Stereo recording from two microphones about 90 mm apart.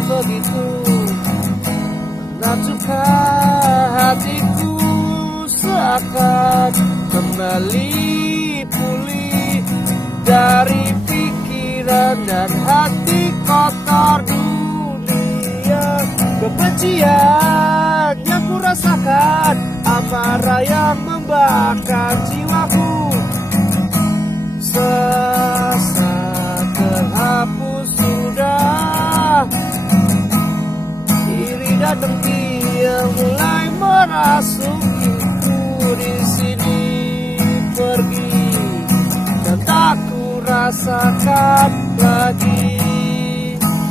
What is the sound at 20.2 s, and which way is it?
Music, 25° left (ahead or behind).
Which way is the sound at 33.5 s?
10° left (ahead or behind).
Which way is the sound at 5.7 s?
15° left (ahead or behind).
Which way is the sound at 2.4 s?
25° left (ahead or behind).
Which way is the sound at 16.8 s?
5° left (ahead or behind).